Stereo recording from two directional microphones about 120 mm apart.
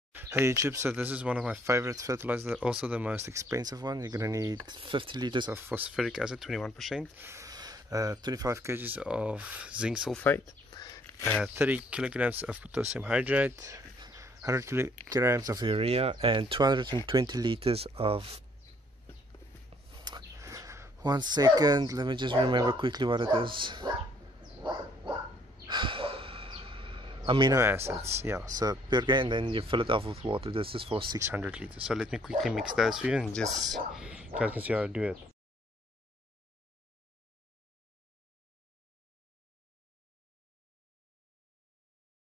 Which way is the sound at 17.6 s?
55° right (ahead or behind).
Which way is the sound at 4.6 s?
40° right (ahead or behind).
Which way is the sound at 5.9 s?
5° right (ahead or behind).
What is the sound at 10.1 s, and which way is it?
Speech, 15° left (ahead or behind).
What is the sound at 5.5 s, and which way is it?
Speech, 20° right (ahead or behind).